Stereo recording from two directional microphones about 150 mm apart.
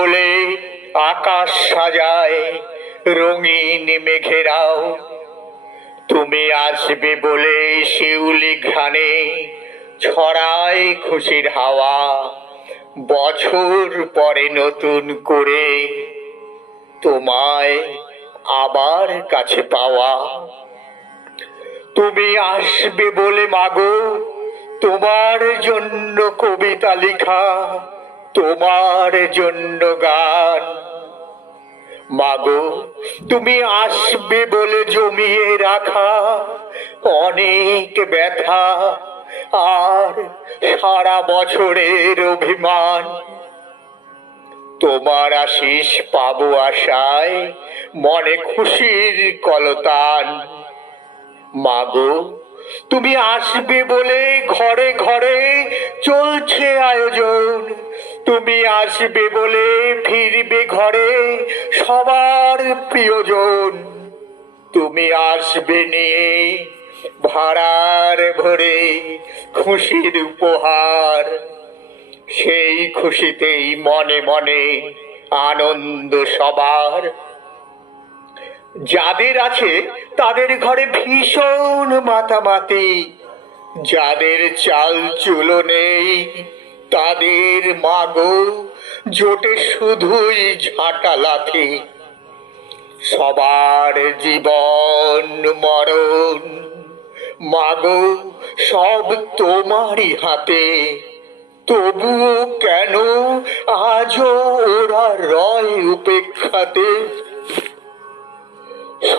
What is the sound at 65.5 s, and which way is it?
Speech, 15° right (ahead or behind).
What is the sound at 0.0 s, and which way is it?
A man's voice, 5° right (ahead or behind).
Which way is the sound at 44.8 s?
15° right (ahead or behind).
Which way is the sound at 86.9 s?
30° right (ahead or behind).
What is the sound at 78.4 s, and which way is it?
A man's voice, 10° right (ahead or behind).